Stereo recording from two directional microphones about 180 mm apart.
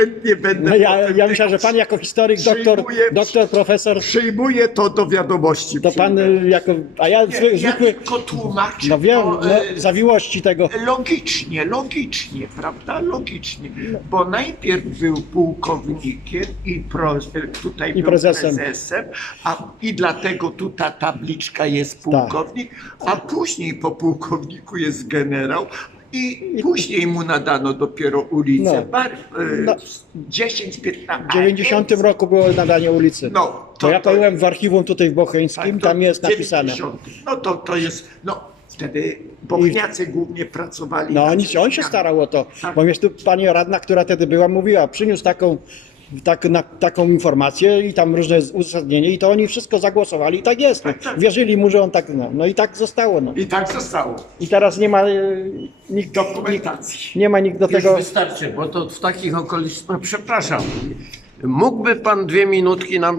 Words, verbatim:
chętnie będę... No ja, ja myślę, że pan jako historyk, doktor, doktor, profesor... Przyjmuję to do wiadomości. To pan jako... A ja, nie, zwykły... ja tylko tłumaczę no wiem, to, no, zawiłości tego. Logicznie, logicznie, prawda? Logicznie. Bo najpierw był pułkownikiem i pro, tutaj I był prezesem, prezesem a, i dlatego tu ta tabliczka jest pułkownik, tak. A później po pułkowniku jest generał. I później mu nadano dopiero ulicę. No, no, dziesięć piętnaście. W dziewięćdziesiątym roku było nadanie ulicy. No, to, to ja to, byłem w archiwum tutaj w Bocheńskim, tak, tam jest napisane. No to, to jest, no wtedy Bochniacy I, głównie pracowali. No oni, on się starał o to, tak. Bo jest tu pani radna, która wtedy była, mówiła, przyniósł taką, tak, na, taką informację i tam różne uzasadnienie i to oni wszystko zagłosowali i tak jest. Tak, tak. Wierzyli mu, że on tak, no, no i tak zostało. No. I tak zostało. I teraz nie ma e, nikt, dokumentacji. Nikt, nie ma nikt do Już tego... wystarczy, bo to w takich okolicznościach, przepraszam, mógłby pan dwie minutki nam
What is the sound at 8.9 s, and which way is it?
A man's voice, 40° left (ahead or behind).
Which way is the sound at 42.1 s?
50° left (ahead or behind).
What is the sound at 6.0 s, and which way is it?
A man's voice, 50° left (ahead or behind).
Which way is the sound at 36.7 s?
5° left (ahead or behind).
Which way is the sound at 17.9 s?
45° left (ahead or behind).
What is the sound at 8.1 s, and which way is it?
A man's voice, centre (ahead or behind).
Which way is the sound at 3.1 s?
50° left (ahead or behind).